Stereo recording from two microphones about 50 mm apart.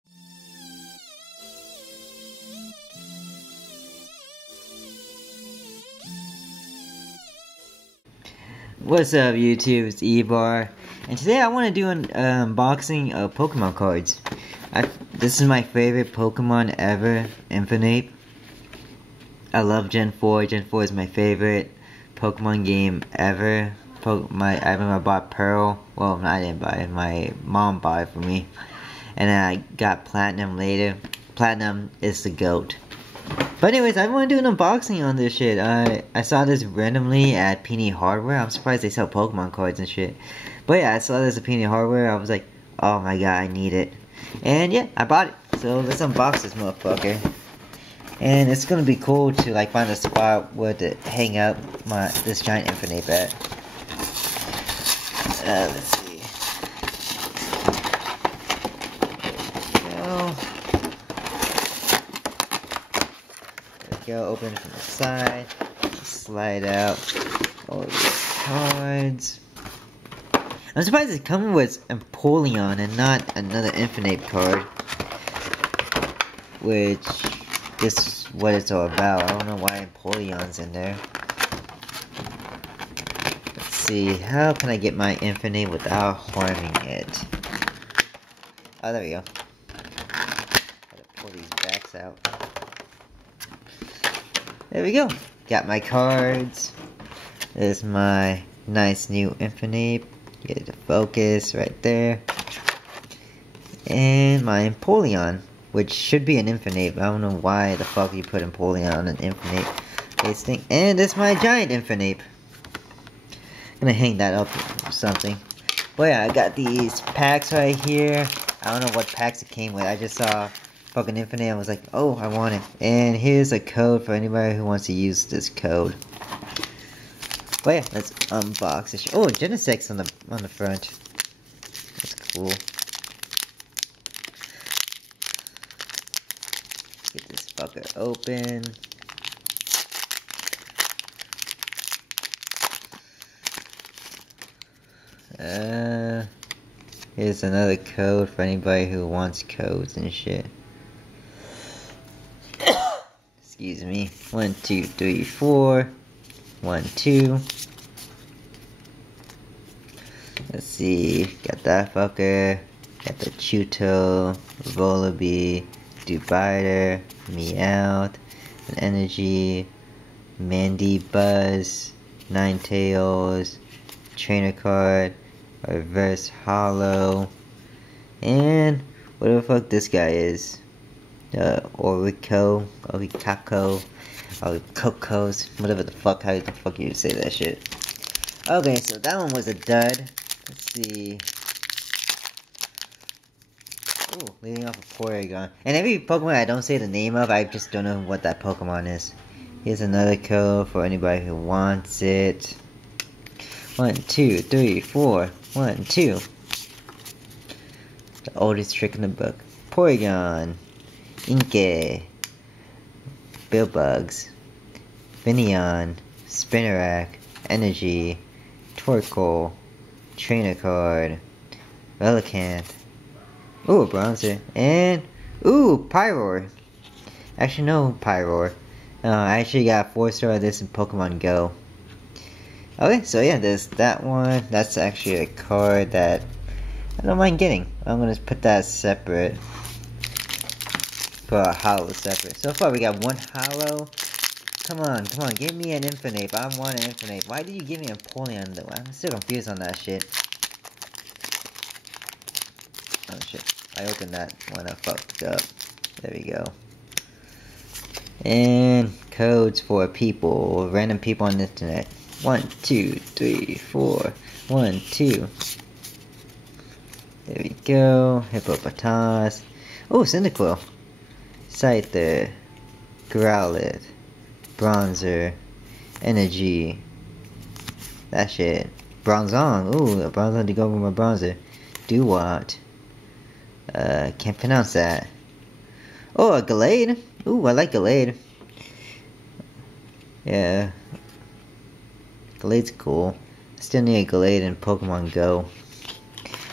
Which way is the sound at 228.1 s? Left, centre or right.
Centre.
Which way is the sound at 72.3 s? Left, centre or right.
Right.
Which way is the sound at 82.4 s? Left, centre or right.
Centre.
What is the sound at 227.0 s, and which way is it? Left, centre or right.
Speech, centre.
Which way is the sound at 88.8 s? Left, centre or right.
Centre.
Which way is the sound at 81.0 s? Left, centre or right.
Centre.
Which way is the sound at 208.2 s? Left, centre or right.
Centre.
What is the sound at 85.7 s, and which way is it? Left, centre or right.
Speech, right.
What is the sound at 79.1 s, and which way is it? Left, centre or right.
Speech, right.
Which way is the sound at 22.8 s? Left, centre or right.
Centre.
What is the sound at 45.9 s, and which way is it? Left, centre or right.
Speech, centre.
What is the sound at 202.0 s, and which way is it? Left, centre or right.
Speech, right.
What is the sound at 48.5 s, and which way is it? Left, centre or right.
Speech, centre.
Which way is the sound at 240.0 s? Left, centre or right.
Centre.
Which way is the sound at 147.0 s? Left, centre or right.
Centre.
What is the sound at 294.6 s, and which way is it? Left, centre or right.
Speech, centre.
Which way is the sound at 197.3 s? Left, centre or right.
Centre.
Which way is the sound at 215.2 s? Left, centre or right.
Centre.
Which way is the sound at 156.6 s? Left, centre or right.
Centre.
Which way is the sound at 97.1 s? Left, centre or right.
Centre.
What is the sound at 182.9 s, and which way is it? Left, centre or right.
Speech, centre.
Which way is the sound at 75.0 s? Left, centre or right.
Right.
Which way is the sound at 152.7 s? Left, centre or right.
Centre.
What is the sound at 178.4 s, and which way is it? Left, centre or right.
Speech, centre.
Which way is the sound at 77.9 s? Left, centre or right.
Centre.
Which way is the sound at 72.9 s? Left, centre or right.
Centre.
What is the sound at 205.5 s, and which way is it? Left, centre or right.
Shuffling cards, centre.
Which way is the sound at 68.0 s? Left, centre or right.
Centre.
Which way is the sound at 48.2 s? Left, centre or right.
Right.